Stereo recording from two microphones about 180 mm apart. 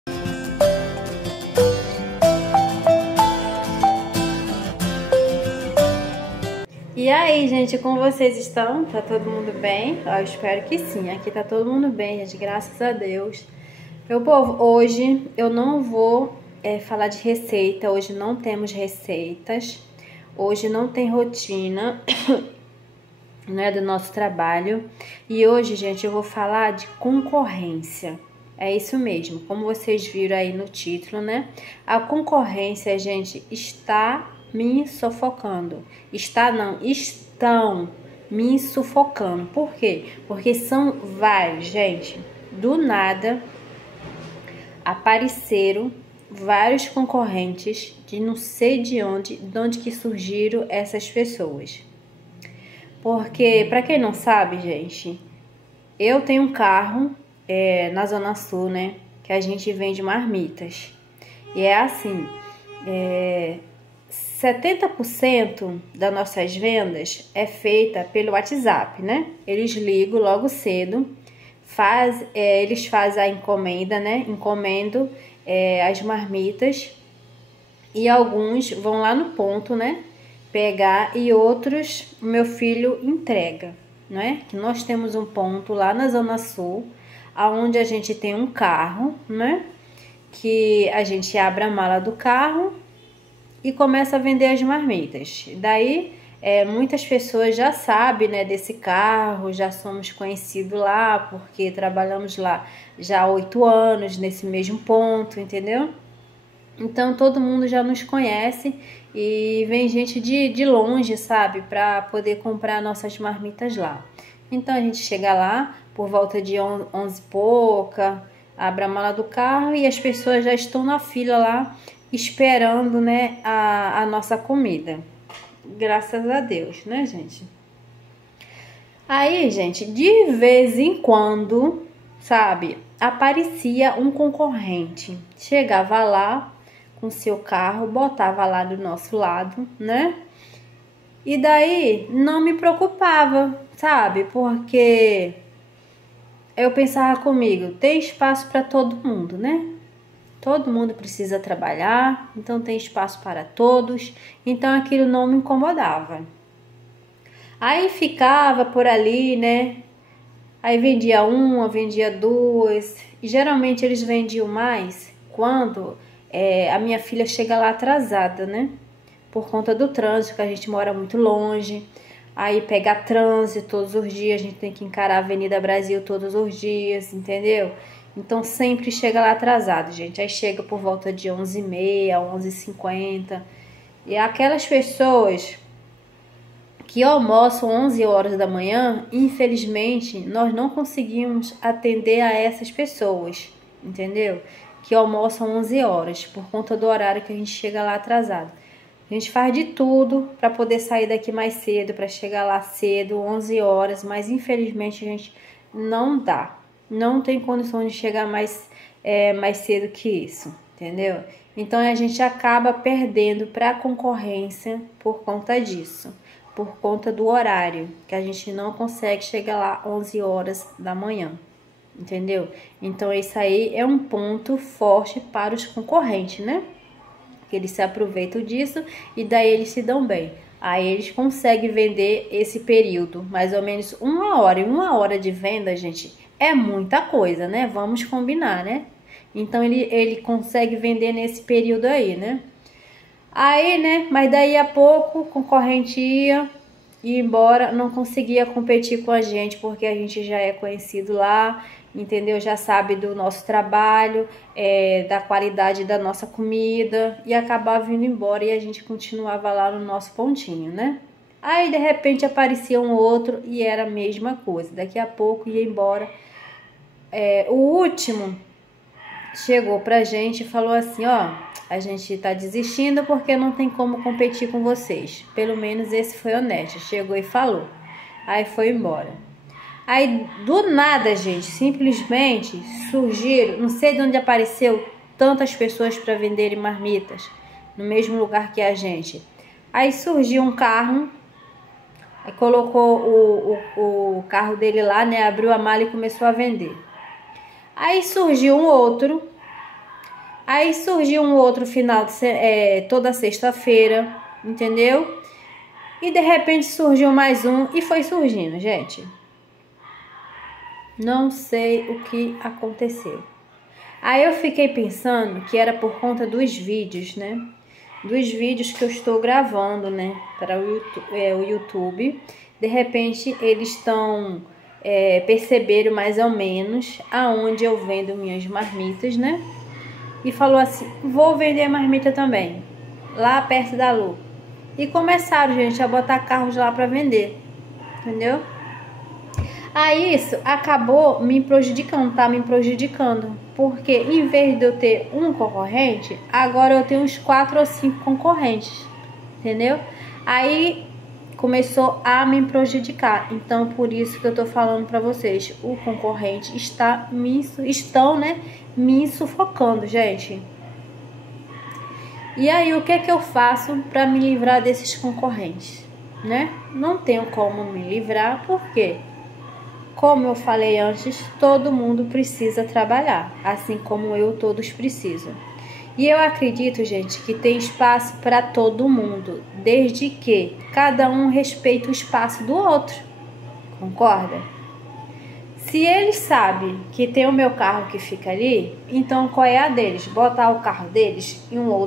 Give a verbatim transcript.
E aí, gente, como vocês estão? Tá todo mundo bem? Eu espero que sim. Aqui tá todo mundo bem, gente, graças a Deus. Meu povo, hoje eu não vou é, falar de receita. Hoje não temos receitas. Hoje não tem rotina, né, do nosso trabalho. E hoje, gente, eu vou falar de concorrência. É isso mesmo, como vocês viram aí no título, né? A concorrência, gente, está me sufocando. Está não, estão me sufocando. Por quê? Porque são vários, gente. Do nada apareceram vários concorrentes de não sei de onde, de onde que surgiram essas pessoas. Porque, para quem não sabe, gente, eu tenho um carro é, na Zona Sul, né? Que a gente vende marmitas. E é assim, é... setenta por cento das nossas vendas é feita pelo WhatsApp, né? Eles ligam logo cedo, faz, é, eles fazem a encomenda, né? Encomendam é, as marmitas e alguns vão lá no ponto, né? Pegar e outros o meu filho entrega, né? Que nós temos um ponto lá na Zona Sul, aonde a gente tem um carro, né? Que a gente abre a mala do carro e começa a vender as marmitas. Daí, é, muitas pessoas já sabem, né, desse carro, já somos conhecidos lá, porque trabalhamos lá já há oito anos, nesse mesmo ponto, entendeu? Então, todo mundo já nos conhece e vem gente de, de longe, sabe, para poder comprar nossas marmitas lá. Então, a gente chega lá por volta de onze e pouca, abre a mala do carro e as pessoas já estão na fila lá, esperando, né, a, a nossa comida. Graças a Deus, né, gente? Aí, gente, de vez em quando, sabe, aparecia um concorrente. Chegava lá com seu carro, botava lá do nosso lado, né? E daí não me preocupava, sabe? Porque eu pensava comigo, tem espaço para todo mundo, né? Todo mundo precisa trabalhar, então tem espaço para todos. Então aquilo não me incomodava. Aí ficava por ali, né? Aí vendia uma, vendia duas. E geralmente eles vendiam mais quando é, a minha filha chega lá atrasada, né? Por conta do trânsito, que a gente mora muito longe. Aí pegar trânsito todos os dias, a gente tem que encarar a Avenida Brasil todos os dias, entendeu? Então, sempre chega lá atrasado, gente. Aí chega por volta de onze e meia, onze e cinquenta. E aquelas pessoas que almoçam onze horas da manhã, infelizmente, nós não conseguimos atender a essas pessoas, entendeu? Que almoçam onze horas, por conta do horário que a gente chega lá atrasado. A gente faz de tudo para poder sair daqui mais cedo, para chegar lá cedo, onze horas, mas infelizmente a gente não dá. Não tem condição de chegar mais, é, mais cedo que isso, entendeu? Então a gente acaba perdendo para a concorrência por conta disso, por conta do horário, que a gente não consegue chegar lá onze horas da manhã, entendeu? Então isso aí é um ponto forte para os concorrentes, né? Que eles se aproveitam disso e daí eles se dão bem. Aí eles conseguem vender esse período, mais ou menos uma hora. E uma hora de venda, gente, é muita coisa, né? Vamos combinar, né? Então ele, ele consegue vender nesse período aí, né? Aí, né? Mas daí a pouco o concorrente ia, ia embora, não conseguia competir com a gente, porque a gente já é conhecido lá, entendeu? Já sabe do nosso trabalho, é, da qualidade da nossa comida, e acabava vindo embora e a gente continuava lá no nosso pontinho, né? Aí de repente aparecia um outro e era a mesma coisa, daqui a pouco ia embora. É, o último chegou pra gente e falou assim, ó, a gente tá desistindo porque não tem como competir com vocês. Pelo menos esse foi honesto, chegou e falou. Aí foi embora. Aí, do nada, gente, simplesmente surgiram, não sei de onde apareceu tantas pessoas para venderem marmitas no mesmo lugar que a gente. Aí surgiu um carro, aí colocou o, o, o carro dele lá, né, abriu a mala e começou a vender. Aí surgiu um outro, aí surgiu um outro final de é, toda sexta-feira, entendeu? E de repente surgiu mais um e foi surgindo, gente. Não sei o que aconteceu. Aí eu fiquei pensando que era por conta dos vídeos, né? Dos vídeos que eu estou gravando, né? Para o YouTube. É, o YouTube. De repente eles estão é, perceberam mais ou menos aonde eu vendo minhas marmitas, né? E falou assim, vou vender marmita também, lá perto da Lu. E começaram, gente, a botar carros lá para vender, entendeu? Aí isso acabou me prejudicando, tá me prejudicando, porque em vez de eu ter um concorrente, agora eu tenho uns quatro ou cinco concorrentes, entendeu? Aí começou a me prejudicar, então por isso que eu tô falando pra vocês, o concorrente está me, estão, né, me sufocando, gente. E aí o que é que eu faço pra me livrar desses concorrentes, né? Não tenho como me livrar, por quê? Como eu falei antes, todo mundo precisa trabalhar, assim como eu, todos precisam. E eu acredito, gente, que tem espaço para todo mundo, desde que cada um respeite o espaço do outro, concorda? Se eles sabem que tem o meu carro que fica ali, então qual é a deles? Botar o carro deles em um outro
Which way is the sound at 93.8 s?
Centre (ahead or behind).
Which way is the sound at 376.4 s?
55° right (ahead or behind).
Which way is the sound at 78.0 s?
5° left (ahead or behind).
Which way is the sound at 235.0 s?
15° right (ahead or behind).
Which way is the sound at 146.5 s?
Centre (ahead or behind).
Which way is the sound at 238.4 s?
15° right (ahead or behind).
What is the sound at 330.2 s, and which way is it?
A woman's voice, centre (ahead or behind).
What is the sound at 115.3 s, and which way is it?
A woman's voice, centre (ahead or behind).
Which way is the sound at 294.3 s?
5° left (ahead or behind).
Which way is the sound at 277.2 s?
Centre (ahead or behind).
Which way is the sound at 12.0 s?
Centre (ahead or behind).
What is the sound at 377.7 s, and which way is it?
A woman's voice, 5° right (ahead or behind).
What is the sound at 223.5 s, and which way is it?
Speech, centre (ahead or behind).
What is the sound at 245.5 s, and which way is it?
A woman's voice, 10° right (ahead or behind).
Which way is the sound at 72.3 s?
5° left (ahead or behind).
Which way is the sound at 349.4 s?
5° right (ahead or behind).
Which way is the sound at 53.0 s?
Centre (ahead or behind).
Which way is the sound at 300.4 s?
Centre (ahead or behind).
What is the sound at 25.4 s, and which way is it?
A woman's voice, 15° right (ahead or behind).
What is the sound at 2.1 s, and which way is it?
Music, centre (ahead or behind).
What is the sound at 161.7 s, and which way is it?
A woman's voice, centre (ahead or behind).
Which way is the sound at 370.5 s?
10° right (ahead or behind).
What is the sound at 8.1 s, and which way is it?
A woman's voice, centre (ahead or behind).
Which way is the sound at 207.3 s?
Centre (ahead or behind).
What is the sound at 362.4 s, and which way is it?
A woman's voice, centre (ahead or behind).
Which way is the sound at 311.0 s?
5° left (ahead or behind).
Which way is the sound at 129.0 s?
5° right (ahead or behind).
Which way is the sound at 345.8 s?
5° right (ahead or behind).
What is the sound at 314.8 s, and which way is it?
Speech, centre (ahead or behind).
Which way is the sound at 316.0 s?
15° right (ahead or behind).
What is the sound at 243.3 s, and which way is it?
A woman's voice, centre (ahead or behind).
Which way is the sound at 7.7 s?
15° right (ahead or behind).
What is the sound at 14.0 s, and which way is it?
A woman's voice, centre (ahead or behind).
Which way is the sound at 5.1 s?
Centre (ahead or behind).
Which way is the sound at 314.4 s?
15° right (ahead or behind).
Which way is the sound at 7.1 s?
Centre (ahead or behind).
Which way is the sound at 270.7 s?
Centre (ahead or behind).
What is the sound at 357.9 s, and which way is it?
A woman's voice, centre (ahead or behind).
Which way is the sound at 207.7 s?
Centre (ahead or behind).